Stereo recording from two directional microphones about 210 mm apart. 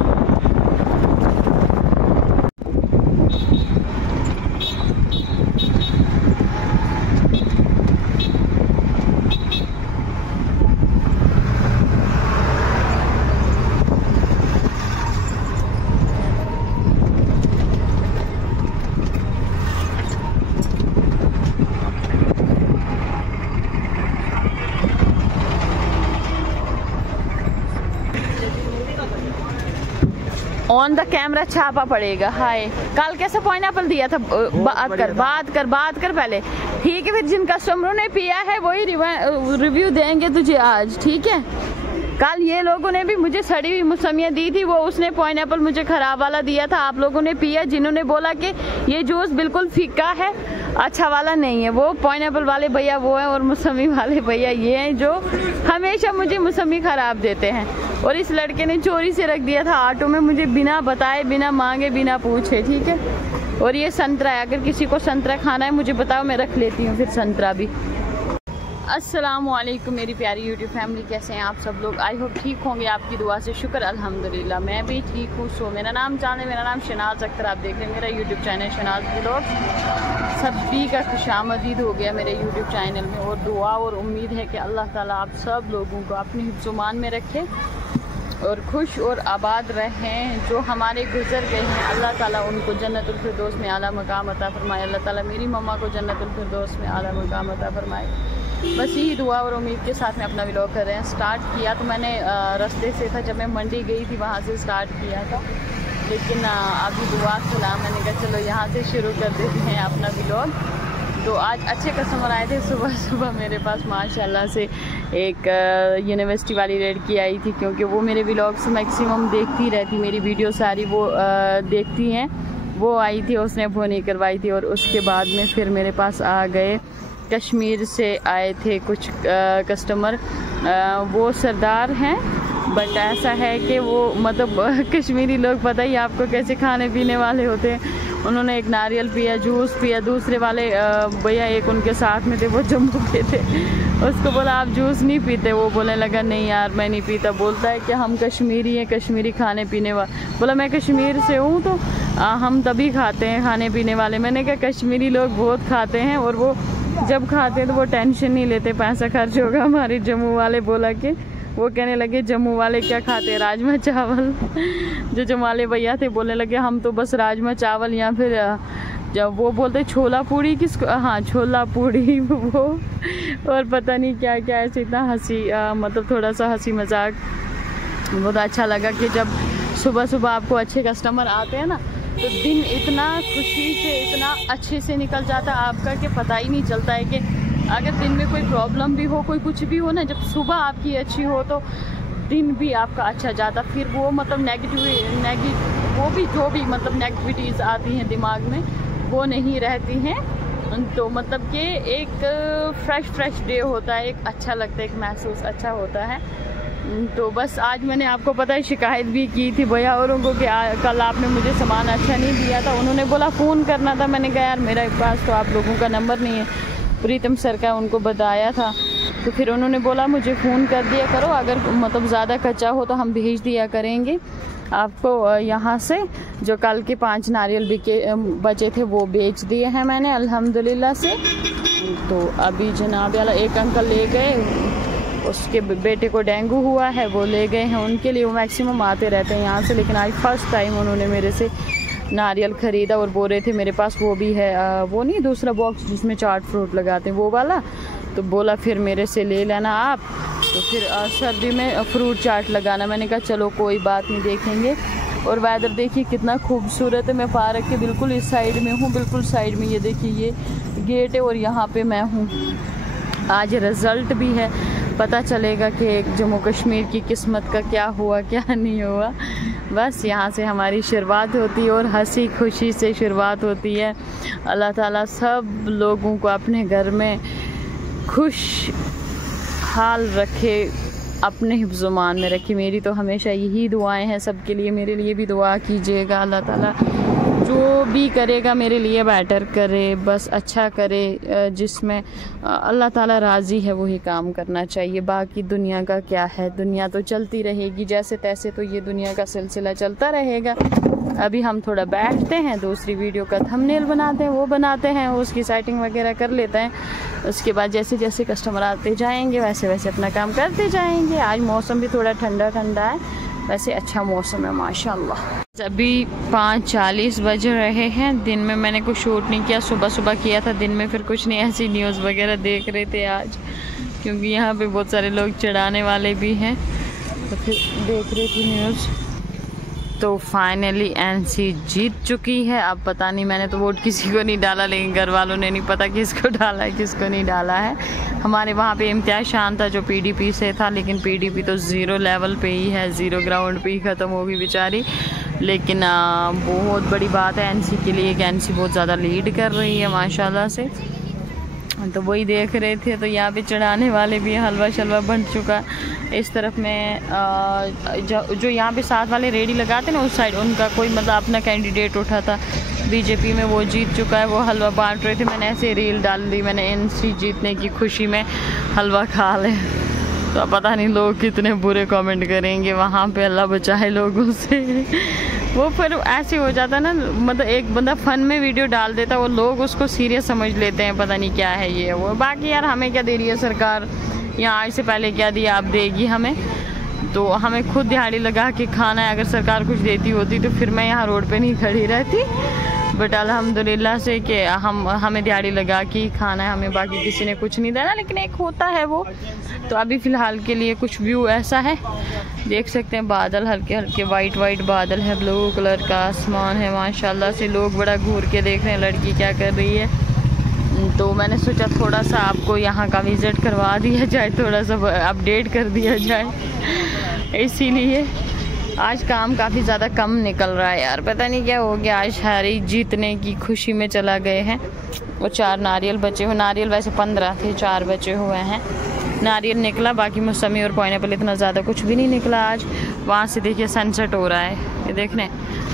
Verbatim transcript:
On the camera छापा पड़ेगा। हाय, कल कैसे पाइनएप्पल दिया था? बात कर बात कर बात कर पहले। ठीक है, फिर जिन कस्टमरों ने पिया है वही रिव्यू देंगे तुझे आज, ठीक है? कल ये लोगों ने भी मुझे सड़ी हुई मौसमियाँ दी थी, वो उसने पाइनएप्पल मुझे खराब वाला दिया था। आप लोगों ने पिया, जिन्होंने बोला कि ये जूस बिल्कुल फीका है, अच्छा वाला नहीं है, वो पाइनएप्पल वाले भैया वो हैं, और मौसमी वाले भैया ये हैं जो हमेशा मुझे मौसमी खराब देते हैं। और इस लड़के ने चोरी से रख दिया था ऑटो में, मुझे बिना बताए, बिना मांगे, बिना पूछे, ठीक है? और ये संतरा है, अगर किसी को संतरा खाना है मुझे बताओ, मैं रख लेती हूँ फिर संतरा भी। अस्सलामुअलैकुम मेरी प्यारी यूट्यूब फैमिली, कैसे हैं आप सब लोग? आई होप ठीक होंगे, आपकी दुआ से शुक्र अल्हम्दुलिल्लाह मैं भी ठीक हूँ। सो मेरा नाम जाने, मेरा नाम शनाज अख्तर, आप देख रहे हैं मेरा यूट्यूब चैनल शनाज व्लॉग्स। सभी का खुशामदीद हो गया मेरे यूट्यूब चैनल में, और दुआ और उम्मीद है कि अल्लाह ताला आप सब लोगों को अपनी हिफ्ज़-ओ-मान में रखे और खुश और आबाद रहें। जो हमारे गुजर गए हैं अल्लाह ताला उनको जन्नतुल फिरदौस में आला मकाम अता फरमाए। अल्लाह ताला मेरी मम्मा को जन्नतुल फिरदौस में आला मकाम अता फरमाए। बस यही दुआ और उम्मीद के साथ में अपना व्लॉग कर रहे हैं। स्टार्ट किया तो मैंने रास्ते से था, जब मैं मंडी गई थी वहाँ से स्टार्ट किया था, लेकिन अभी दुआ सलाम मैंने कहा चलो यहाँ से शुरू कर देते हैं अपना व्लॉग। तो आज अच्छे कस्टमर आए थे सुबह सुबह मेरे पास, माशाल्लाह से एक यूनिवर्सिटी वाली लड़की आई थी, क्योंकि वो मेरे व्लॉग्स मैक्सिमम देखती रहती, मेरी वीडियो सारी वो आ, देखती हैं। वो आई थी, उसने फोन करवाई थी, और उसके बाद में फिर मेरे पास आ गए। कश्मीर से आए थे कुछ आ, कस्टमर, आ, वो सरदार हैं, बट ऐसा है कि वो मतलब कश्मीरी लोग पता ही आपको कैसे खाने पीने वाले होते हैं। उन्होंने एक नारियल पिया, जूस पिया। दूसरे वाले भैया एक उनके साथ में थे, वो जम्मू के थे, उसको बोला आप जूस नहीं पीते? वो बोलने लगा नहीं यार मैं नहीं पीता। बोलता है कि हम कश्मीरी हैं, कश्मीरी खाने पीने वाले। बोला मैं कश्मीर से हूँ, तो आ, हम तभी खाते हैं खाने पीने वाले। मैंने कहा कश्मीरी लोग बहुत खाते हैं, और वो जब खाते हैं तो वो टेंशन नहीं लेते पैसा खर्च होगा। हमारे जम्मू वाले बोला कि वो कहने लगे जम्मू वाले क्या खाते हैं, राजमा चावल। जो जम्मू वाले भैया थे बोलने लगे हम तो बस राजमा चावल, या फिर जब वो बोलते छोला पूड़ी, किसको, हाँ छोला पूड़ी वो, और पता नहीं क्या क्या, ऐसे इतना हंसी मतलब थोड़ा सा हंसी मजाक। बहुत अच्छा लगा कि जब सुबह सुबह आपको अच्छे कस्टमर आते हैं ना, तो दिन इतना खुशी से, इतना अच्छे से निकल जाता है आपका कि पता ही नहीं चलता है कि अगर दिन में कोई प्रॉब्लम भी हो, कोई कुछ भी हो ना, जब सुबह आपकी अच्छी हो तो दिन भी आपका अच्छा जाता। फिर वो मतलब नेगेटिव नेगेटिव वो भी जो भी मतलब नेगेटिविटीज़ आती हैं दिमाग में वो नहीं रहती हैं। तो मतलब कि एक फ्रेश फ्रेश डे होता है, एक अच्छा लगता है, एक महसूस अच्छा होता है। तो बस आज मैंने आपको पता है शिकायत भी की थी भैया औरों को कि कल आपने मुझे सामान अच्छा नहीं दिया था। उन्होंने बोला फ़ोन करना था, मैंने कहा यार मेरे पास तो आप लोगों का नंबर नहीं है। प्रीतम सर का उनको बताया था, तो फिर उन्होंने बोला मुझे फ़ोन कर दिया करो, अगर मतलब ज़्यादा कच्चा हो तो हम भेज दिया करेंगे आपको यहाँ से। जो कल के पाँच नारियल बिके बचे थे वो बेच दिए हैं मैंने अल्हम्दुलिल्लाह से। तो अभी जनाब वाला एक अंकल ले गए, उसके बेटे को डेंगू हुआ है, वो ले गए हैं उनके लिए। वो मैक्सिमम आते रहते हैं यहाँ से, लेकिन आज फर्स्ट टाइम उन्होंने मेरे से नारियल ख़रीदा और बोल रहे थे मेरे पास वो भी है, आ, वो नहीं दूसरा बॉक्स जिसमें चाट फ्रूट लगाते हैं वो वाला, तो बोला फिर मेरे से ले लेना आप, तो फिर आ, सर्दी में फ्रूट चाट लगाना। मैंने कहा चलो कोई बात नहीं, देखेंगे। और वेदर देखिए कितना खूबसूरत है। मैं पार्क के बिल्कुल इस साइड में हूँ, बिल्कुल साइड में ये देखिए ये गेट है और यहाँ पे मैं हूँ। आज रिज़ल्ट भी है, पता चलेगा कि जम्मू कश्मीर की किस्मत का क्या हुआ क्या नहीं हुआ। बस यहाँ से हमारी शुरुआत होती है और हंसी खुशी से शुरुआत होती है। अल्लाह ताला सब लोगों को अपने घर में खुश हाल रखे, अपने हिफ्ज़-ओ-मान में रखे। मेरी तो हमेशा यही दुआएं हैं सबके लिए, मेरे लिए भी दुआ कीजिएगा। अल्लाह ताला जो भी करेगा मेरे लिए बेटर करे, बस अच्छा करे, जिसमें अल्लाह ताला राज़ी है वही काम करना चाहिए। बाकी दुनिया का क्या है, दुनिया तो चलती रहेगी जैसे तैसे, तो ये दुनिया का सिलसिला चलता रहेगा। अभी हम थोड़ा बैठते हैं, दूसरी वीडियो का थंबनेल बनाते हैं, वो बनाते हैं, उसकी सेटिंग वगैरह कर लेते हैं। उसके बाद जैसे जैसे कस्टमर आते जाएंगे वैसे वैसे अपना काम करते जाएंगे। आज मौसम भी थोड़ा ठंडा ठंडा है, वैसे अच्छा मौसम है माशाल्लाह। अभी पाँच चालीस बज रहे हैं। दिन में मैंने कुछ शूट नहीं किया, सुबह सुबह किया था, दिन में फिर कुछ नहीं, ऐसी न्यूज़ वगैरह देख रहे थे आज, क्योंकि यहाँ पे बहुत सारे लोग चढ़ाने वाले भी हैं, तो फिर देख रहे थे न्यूज़। तो फाइनली एनसी जीत चुकी है। अब पता नहीं, मैंने तो वोट किसी को नहीं डाला, लेकिन घर वालों ने नहीं पता किसको डाला है किसको नहीं डाला है। हमारे वहाँ पे इम्तियाज़ शान था जो पीडीपी से था, लेकिन पीडीपी तो ज़ीरो लेवल पे ही है, ज़ीरो ग्राउंड पे ही ख़त्म हो गई बेचारी। लेकिन आ, बहुत बड़ी बात है एनसी के लिए कि एनसी बहुत ज़्यादा लीड कर रही है माशाल्लाह से। तो वही देख रहे थे, तो यहाँ पे चढ़ाने वाले भी हलवा शलवा बन चुका। इस तरफ में जो, जो यहाँ पे साथ वाले रेडी लगाते हैं ना उस साइड, उनका कोई मतलब अपना कैंडिडेट उठा था बीजेपी में, वो जीत चुका है, वो हलवा बांट रहे थे। मैंने ऐसे रील डाल दी, मैंने एनसी जीतने की खुशी में हलवा खा ले। तो पता नहीं लोग कितने बुरे कमेंट करेंगे वहाँ पे, अल्लाह बचाए लोगों से। वो फिर ऐसे हो जाता है ना, मतलब एक बंदा फ़न में वीडियो डाल देता है, वो लोग उसको सीरियस समझ लेते हैं, पता नहीं क्या है ये वो। बाकी यार हमें क्या दे रही है सरकार, या आज से पहले क्या दिया आप देगी हमें, तो हमें खुद दिहाड़ी लगा के खाना है। अगर सरकार कुछ देती होती तो फिर मैं यहाँ रोड पे नहीं खड़ी रहती, बट अल्हम्दुलिल्लाह से कि हम हमें दिहाड़ी लगा के ही खाना है, हमें बाकी किसी ने कुछ नहीं देना, लेकिन एक होता है वो। तो अभी फ़िलहाल के लिए कुछ व्यू ऐसा है, देख सकते हैं बादल हल्के हल्के वाइट वाइट बादल है, ब्लू कलर का आसमान है माशाल्लाह से। लोग बड़ा घूर के देख रहे हैं लड़की क्या कर रही है, तो मैंने सोचा थोड़ा सा आपको यहाँ का विज़िट करवा दिया जाए, थोड़ा सा अपडेट कर दिया जाए। इसीलिए आज काम काफ़ी ज़्यादा कम निकल रहा है यार, पता नहीं क्या हो गया। आज हारी जीतने की खुशी में चला गए हैं। वो चार नारियल बचे हुए, नारियल वैसे पंद्रह थे, चार बचे हुए हैं। नारियल निकला, बाकी मौसमी और पाइनएप्पल इतना ज़्यादा कुछ भी नहीं निकला आज। वहाँ से देखिए सनसेट हो रहा है, ये देख रहे हैं।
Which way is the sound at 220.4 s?
55° left (ahead or behind).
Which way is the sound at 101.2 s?
5° left (ahead or behind).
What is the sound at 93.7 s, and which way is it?
Speech, 5° left (ahead or behind).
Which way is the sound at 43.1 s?
10° left (ahead or behind).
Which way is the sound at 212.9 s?
5° right (ahead or behind).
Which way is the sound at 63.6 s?
Centre (ahead or behind).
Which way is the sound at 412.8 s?
5° left (ahead or behind).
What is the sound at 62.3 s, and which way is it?
Speech, 20° right (ahead or behind).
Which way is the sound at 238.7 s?
15° right (ahead or behind).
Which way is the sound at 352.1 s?
5° right (ahead or behind).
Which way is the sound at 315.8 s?
Centre (ahead or behind).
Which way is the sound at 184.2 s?
5° left (ahead or behind).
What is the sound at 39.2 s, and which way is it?
A woman's voice, 25° right (ahead or behind).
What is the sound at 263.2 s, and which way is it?
Speech, 10° right (ahead or behind).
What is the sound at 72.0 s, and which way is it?
A woman's voice, 5° left (ahead or behind).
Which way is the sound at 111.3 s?
5° left (ahead or behind).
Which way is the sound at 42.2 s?
10° right (ahead or behind).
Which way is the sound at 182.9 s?
5° left (ahead or behind).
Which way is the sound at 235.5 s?
10° right (ahead or behind).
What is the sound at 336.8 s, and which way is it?
Speech, 20° left (ahead or behind).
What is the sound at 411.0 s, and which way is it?
Speech, 20° left (ahead or behind).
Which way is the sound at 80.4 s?
5° left (ahead or behind).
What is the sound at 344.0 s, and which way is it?
Speech, 5° left (ahead or behind).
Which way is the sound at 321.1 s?
Centre (ahead or behind).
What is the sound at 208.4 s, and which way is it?
Speech, 5° right (ahead or behind).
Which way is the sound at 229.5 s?
20° right (ahead or behind).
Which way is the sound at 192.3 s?
10° left (ahead or behind).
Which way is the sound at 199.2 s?
5° left (ahead or behind).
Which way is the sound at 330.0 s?
Centre (ahead or behind).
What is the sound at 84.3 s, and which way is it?
A woman's voice, 10° left (ahead or behind).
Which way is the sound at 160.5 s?
10° right (ahead or behind).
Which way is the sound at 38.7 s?
15° left (ahead or behind).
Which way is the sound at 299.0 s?
10° right (ahead or behind).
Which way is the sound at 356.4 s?
10° left (ahead or behind).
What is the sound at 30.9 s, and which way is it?
Speech, 10° right (ahead or behind).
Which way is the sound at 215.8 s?
5° left (ahead or behind).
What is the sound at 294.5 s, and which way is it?
Speech, centre (ahead or behind).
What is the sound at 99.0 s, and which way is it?
Speech, 5° left (ahead or behind).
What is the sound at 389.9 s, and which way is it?
Speech, centre (ahead or behind).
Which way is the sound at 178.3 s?
Centre (ahead or behind).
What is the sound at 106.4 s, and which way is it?
Speech, 10° left (ahead or behind).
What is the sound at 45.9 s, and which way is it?
Speech, centre (ahead or behind).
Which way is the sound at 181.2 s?
25° left (ahead or behind).